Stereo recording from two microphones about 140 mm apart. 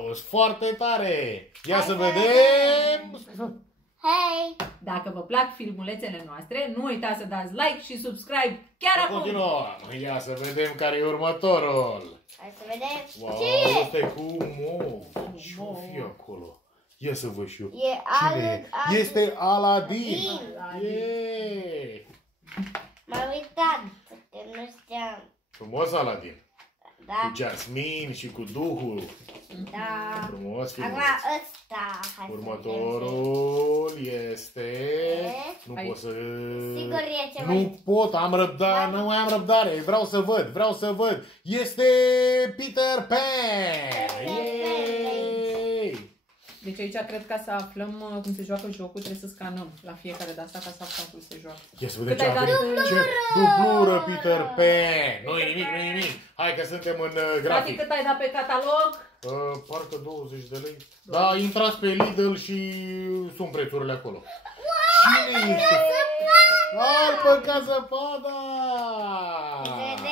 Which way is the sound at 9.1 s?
50° left (ahead or behind).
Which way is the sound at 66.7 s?
25° left (ahead or behind).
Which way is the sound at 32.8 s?
40° left (ahead or behind).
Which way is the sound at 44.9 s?
45° left (ahead or behind).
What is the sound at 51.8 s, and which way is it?
Speech, 40° left (ahead or behind).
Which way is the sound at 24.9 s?
10° right (ahead or behind).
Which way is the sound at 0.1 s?
50° left (ahead or behind).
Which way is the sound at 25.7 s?
50° left (ahead or behind).